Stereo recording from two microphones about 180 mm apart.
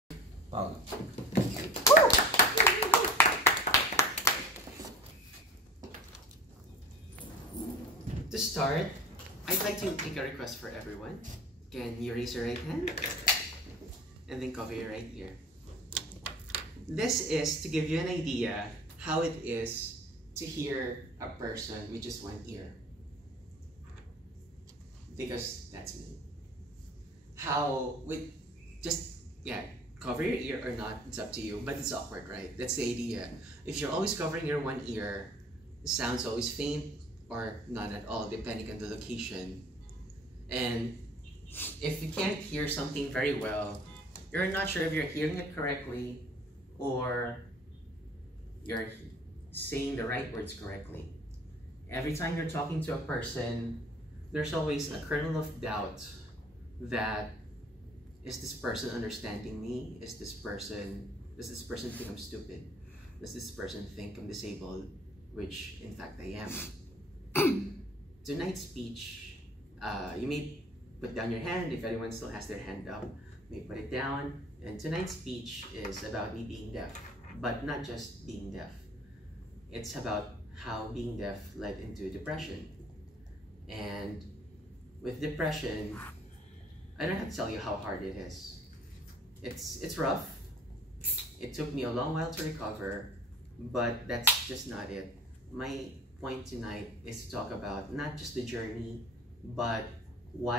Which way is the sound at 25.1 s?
15° right (ahead or behind).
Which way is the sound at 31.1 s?
5° right (ahead or behind).